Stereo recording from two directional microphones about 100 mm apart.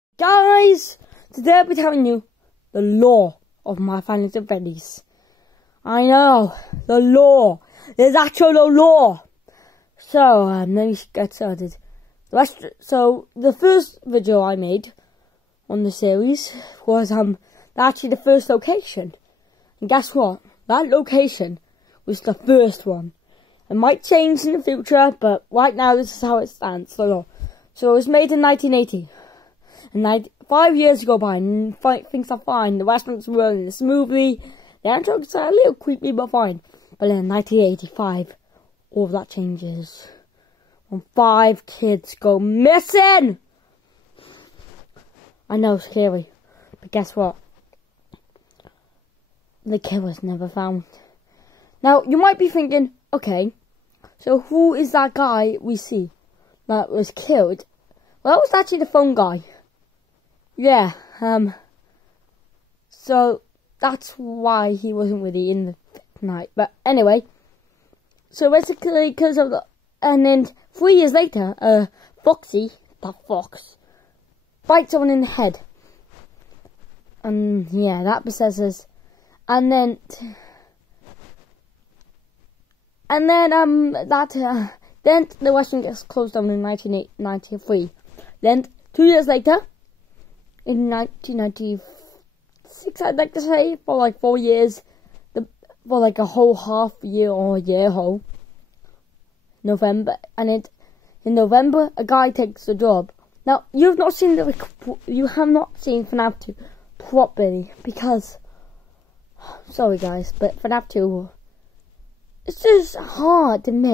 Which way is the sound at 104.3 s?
20° left (ahead or behind).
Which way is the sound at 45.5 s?
40° left (ahead or behind).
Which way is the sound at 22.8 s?
45° left (ahead or behind).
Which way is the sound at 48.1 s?
50° left (ahead or behind).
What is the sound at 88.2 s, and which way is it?
A woman's voice, 25° left (ahead or behind).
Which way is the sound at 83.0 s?
35° left (ahead or behind).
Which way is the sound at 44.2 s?
55° left (ahead or behind).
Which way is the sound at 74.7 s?
40° left (ahead or behind).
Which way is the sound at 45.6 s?
40° left (ahead or behind).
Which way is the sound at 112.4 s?
30° left (ahead or behind).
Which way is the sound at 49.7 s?
40° left (ahead or behind).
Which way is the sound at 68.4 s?
45° left (ahead or behind).